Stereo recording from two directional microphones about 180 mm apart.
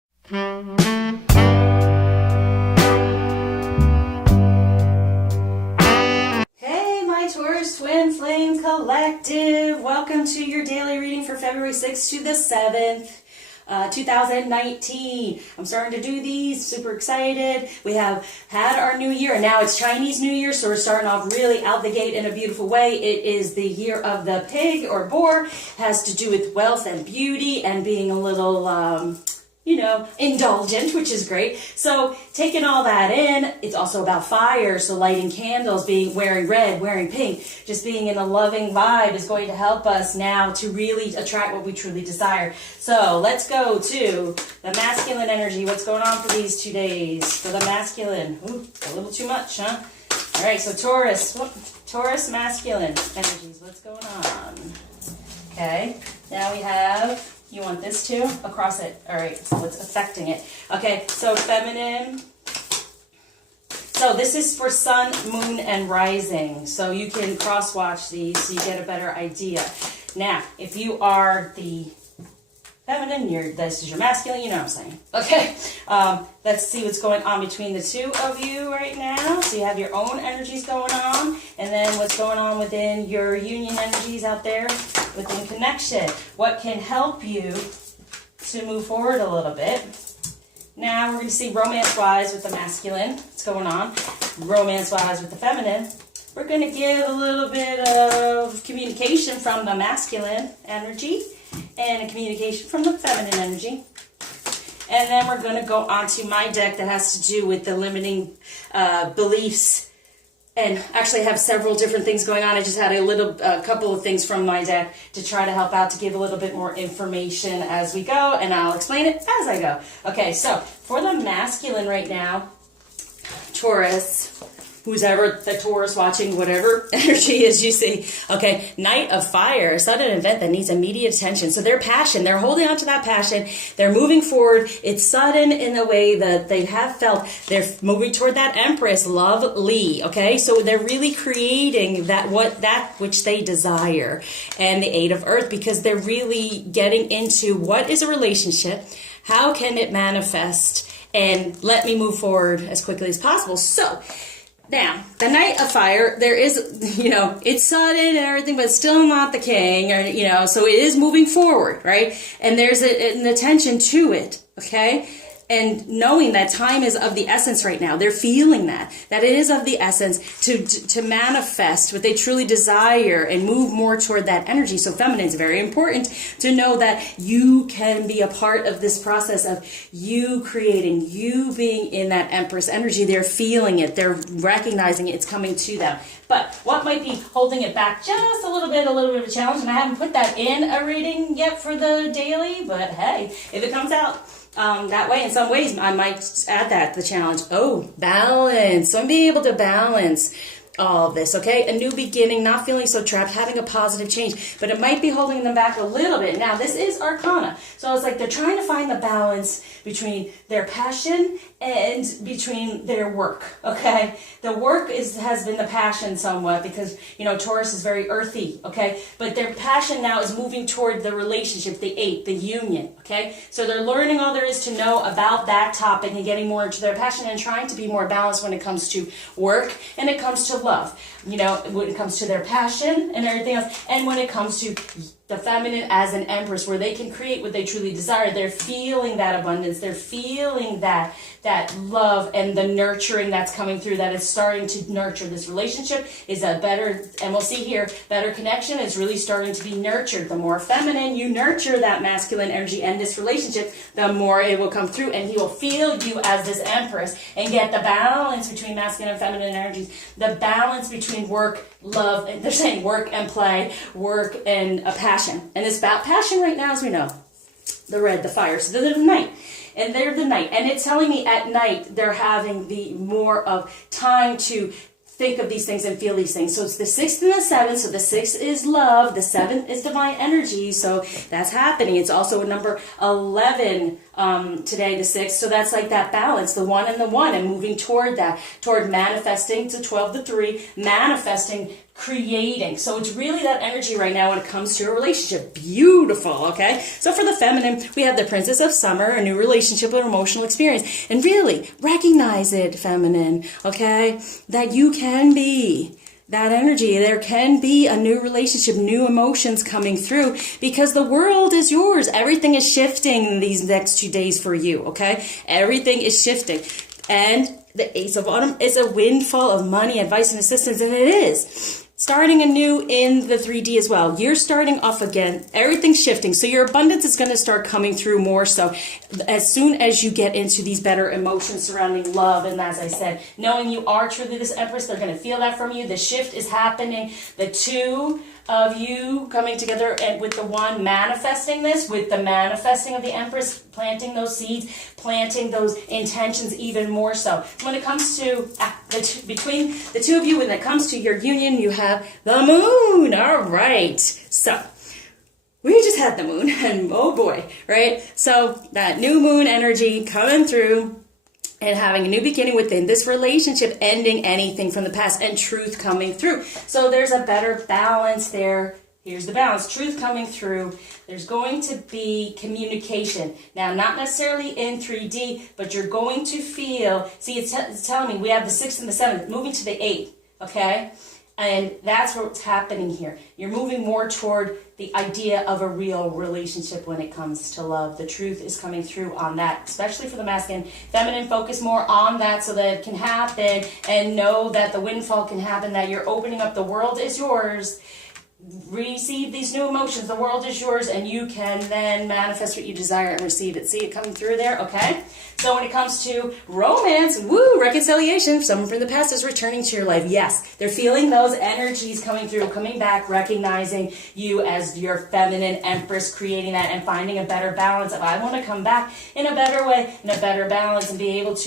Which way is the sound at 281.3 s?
50° left (ahead or behind).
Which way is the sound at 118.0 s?
40° left (ahead or behind).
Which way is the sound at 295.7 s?
50° left (ahead or behind).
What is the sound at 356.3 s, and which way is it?
A woman's voice, 55° left (ahead or behind).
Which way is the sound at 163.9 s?
55° left (ahead or behind).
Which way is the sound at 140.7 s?
40° left (ahead or behind).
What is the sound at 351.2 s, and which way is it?
A woman's voice, 55° left (ahead or behind).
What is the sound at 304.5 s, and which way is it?
Speech, 50° left (ahead or behind).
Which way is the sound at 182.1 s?
55° left (ahead or behind).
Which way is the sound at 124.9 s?
50° left (ahead or behind).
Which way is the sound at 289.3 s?
45° left (ahead or behind).